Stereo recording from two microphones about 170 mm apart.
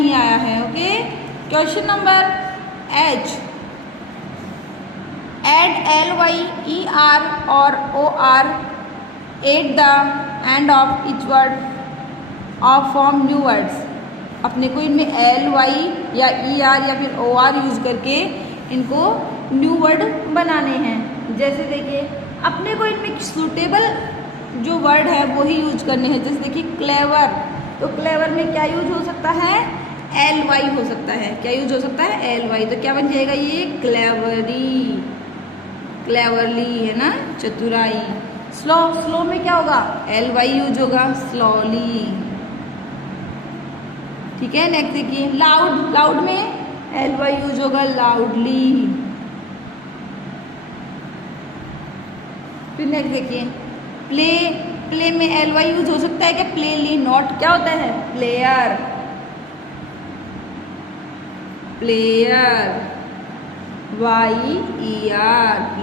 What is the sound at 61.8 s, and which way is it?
Speech, 60° left (ahead or behind).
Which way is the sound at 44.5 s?
45° left (ahead or behind).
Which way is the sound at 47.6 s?
40° left (ahead or behind).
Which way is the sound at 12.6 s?
25° left (ahead or behind).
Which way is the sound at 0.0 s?
40° left (ahead or behind).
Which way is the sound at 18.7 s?
45° left (ahead or behind).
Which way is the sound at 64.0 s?
25° left (ahead or behind).